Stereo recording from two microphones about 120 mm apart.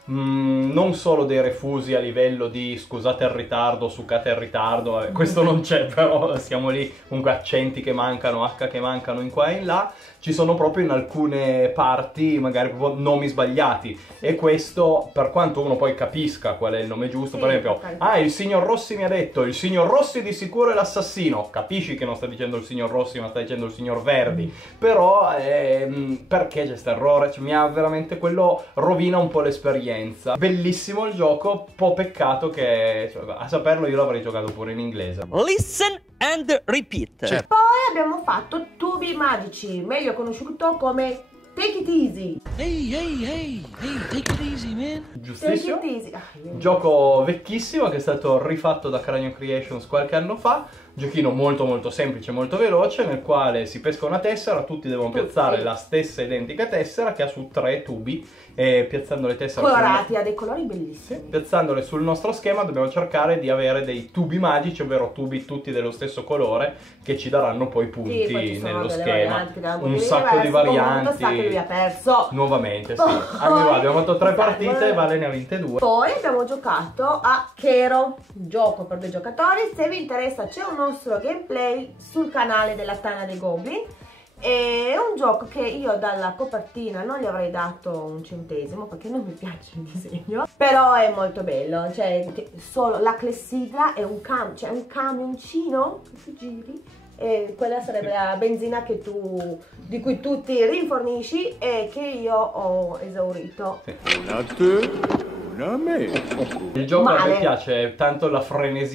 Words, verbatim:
Mm, non solo dei refusi a livello di scusate il ritardo, succate il ritardo, eh, questo non c'è, però siamo lì, comunque accenti che mancano, H che mancano in qua e in là, ci sono proprio in alcune parti magari proprio nomi sbagliati, e questo, per quanto uno poi capisca qual è il nome giusto, sì, per esempio, ah, il signor Rossi mi ha detto, il signor Rossi di sicuro è l'assassino, capisci che non sta dicendo il signor Rossi ma sta dicendo il signor Verdi, mm. però ehm, perché c'è questo errore? Cioè, mi ha veramente, quello rovina un po' l'esperienza. Bellissimo il gioco, po' peccato che, cioè, a saperlo io l'avrei giocato pure in inglese. Listen and repeat. Certo. Poi abbiamo fatto tubi magici, meglio conosciuto come Take It Easy. Hey, hey, hey, hey, take it easy, man. Giustissimo. Take it easy. Ah, gioco vecchissimo che è stato rifatto da Cranio Creations qualche anno fa. Giochino molto molto semplice, molto veloce, nel quale si pesca una tessera, tutti devono piazzare sì. la stessa identica tessera che ha su tre tubi, e piazzando le tessere colorati, sul... ha dei colori bellissimi. Sì, piazzandole sul nostro schema dobbiamo cercare di avere dei tubi magici, ovvero tubi tutti dello stesso colore, che ci daranno poi punti sì, poi nello schema. Un sacco di varianti. Sa che lui ha perso nuovamente, sì. Anche qua abbiamo fatto tre partite, Vale ne ha vinte due. Poi abbiamo giocato a Kero, gioco per due giocatori. Se vi interessa c'è un nostro gameplay sul canale della Tana dei Goblin. È un gioco che io dalla copertina non gli avrei dato un centesimo perché non mi piace il disegno, però è molto bello, cioè solo la clessidra è un, cam cioè un camioncino che tu giri e quella sarebbe la benzina che tu, di cui tu ti rinfornisci e che io ho esaurito. Una te, una me. Il gioco Male. a me piace tanto la frenesia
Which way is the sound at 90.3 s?
15° left (ahead or behind).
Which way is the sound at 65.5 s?
Centre (ahead or behind).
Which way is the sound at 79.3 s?
15° left (ahead or behind).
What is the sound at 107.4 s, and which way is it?
Speech, 5° right (ahead or behind).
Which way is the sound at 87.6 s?
Centre (ahead or behind).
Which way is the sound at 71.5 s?
20° left (ahead or behind).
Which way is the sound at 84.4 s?
20° left (ahead or behind).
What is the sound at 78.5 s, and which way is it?
Speech, 5° left (ahead or behind).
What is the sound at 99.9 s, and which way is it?
Speech, 10° left (ahead or behind).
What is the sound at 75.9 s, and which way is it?
A woman's voice, 15° left (ahead or behind).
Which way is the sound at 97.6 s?
Centre (ahead or behind).